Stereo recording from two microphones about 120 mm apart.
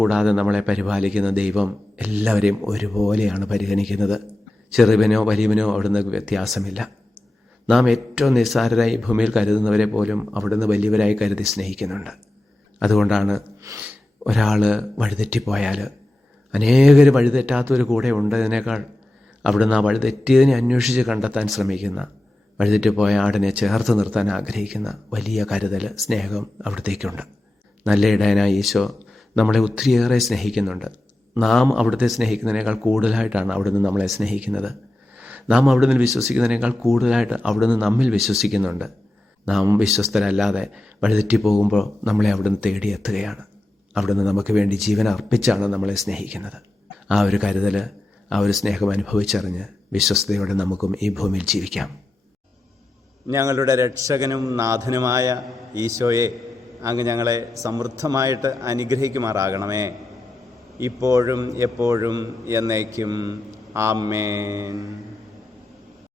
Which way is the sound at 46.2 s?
15° right (ahead or behind).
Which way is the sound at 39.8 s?
Centre (ahead or behind).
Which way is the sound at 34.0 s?
Centre (ahead or behind).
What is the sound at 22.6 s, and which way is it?
Speech, 5° right (ahead or behind).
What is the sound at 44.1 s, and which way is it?
Speech, centre (ahead or behind).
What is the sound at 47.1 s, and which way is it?
Speech, 5° right (ahead or behind).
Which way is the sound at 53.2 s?
30° right (ahead or behind).